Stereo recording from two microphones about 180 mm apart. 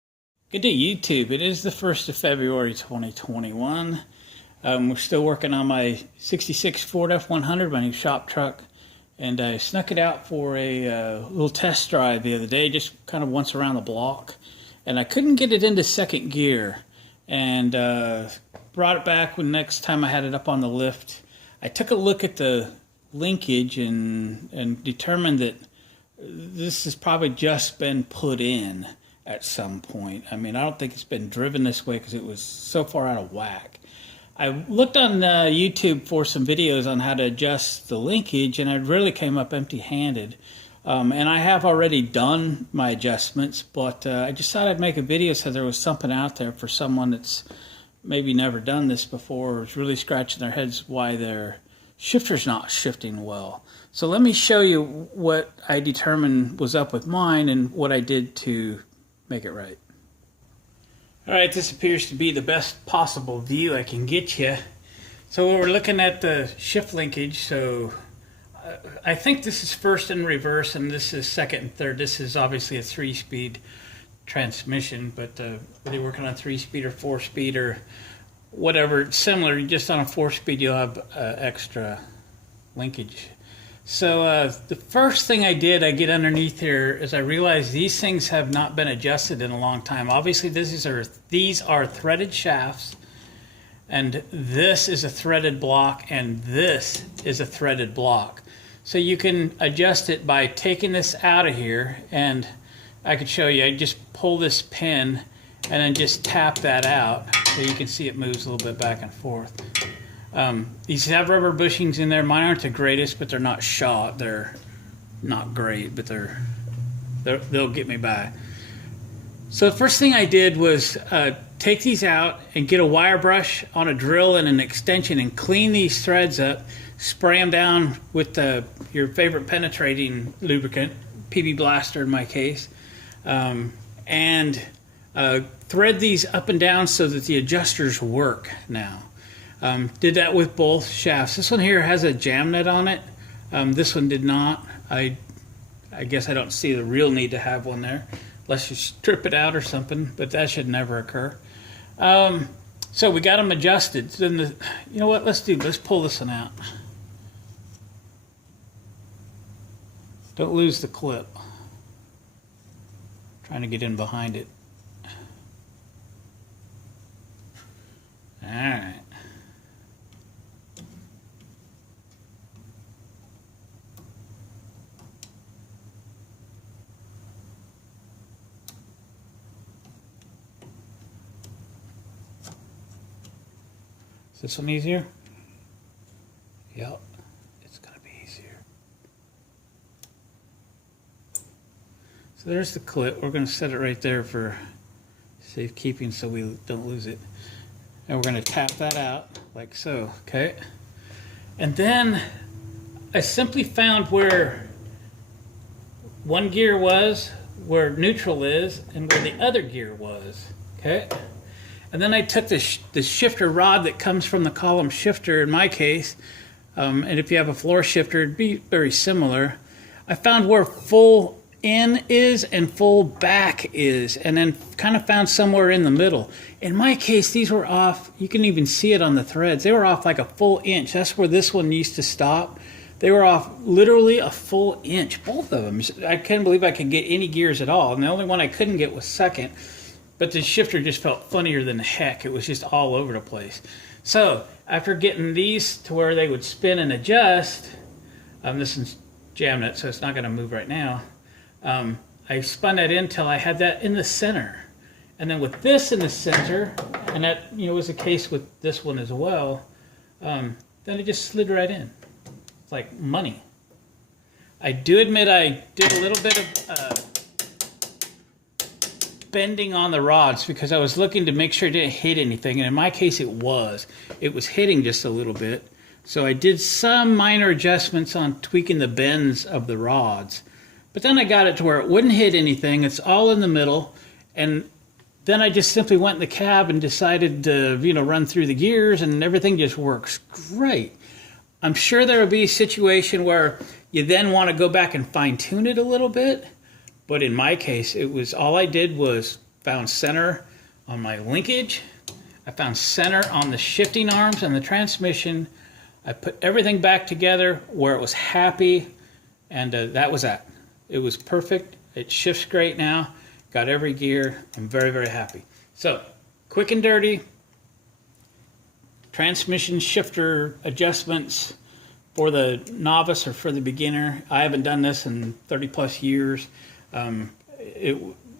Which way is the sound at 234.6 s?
55° left (ahead or behind).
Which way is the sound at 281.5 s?
65° left (ahead or behind).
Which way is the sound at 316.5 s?
55° left (ahead or behind).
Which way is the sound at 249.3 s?
60° left (ahead or behind).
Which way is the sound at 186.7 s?
60° left (ahead or behind).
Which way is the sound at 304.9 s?
65° left (ahead or behind).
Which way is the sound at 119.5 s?
60° left (ahead or behind).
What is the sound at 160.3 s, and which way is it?
Speech, 60° left (ahead or behind).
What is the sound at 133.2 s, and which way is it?
Speech, 50° left (ahead or behind).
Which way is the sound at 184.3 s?
60° left (ahead or behind).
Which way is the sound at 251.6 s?
60° left (ahead or behind).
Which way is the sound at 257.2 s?
35° left (ahead or behind).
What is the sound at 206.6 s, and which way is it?
Speech, 60° left (ahead or behind).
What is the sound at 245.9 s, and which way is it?
Speech, 40° left (ahead or behind).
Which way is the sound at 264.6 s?
65° left (ahead or behind).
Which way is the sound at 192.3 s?
60° left (ahead or behind).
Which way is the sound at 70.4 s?
65° left (ahead or behind).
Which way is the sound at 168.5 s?
60° left (ahead or behind).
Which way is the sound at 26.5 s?
45° left (ahead or behind).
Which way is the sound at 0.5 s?
35° left (ahead or behind).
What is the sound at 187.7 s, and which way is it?
Whispering, 60° left (ahead or behind).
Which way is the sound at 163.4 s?
60° left (ahead or behind).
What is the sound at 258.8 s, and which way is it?
Speech, 60° left (ahead or behind).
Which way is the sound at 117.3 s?
55° left (ahead or behind).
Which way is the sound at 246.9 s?
60° left (ahead or behind).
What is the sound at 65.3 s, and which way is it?
Speech, 65° left (ahead or behind).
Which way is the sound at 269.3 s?
65° left (ahead or behind).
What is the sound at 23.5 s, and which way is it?
Speech, 40° left (ahead or behind).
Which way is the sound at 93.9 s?
65° left (ahead or behind).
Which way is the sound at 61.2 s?
40° left (ahead or behind).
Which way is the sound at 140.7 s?
60° left (ahead or behind).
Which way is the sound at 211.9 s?
65° left (ahead or behind).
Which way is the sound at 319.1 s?
45° left (ahead or behind).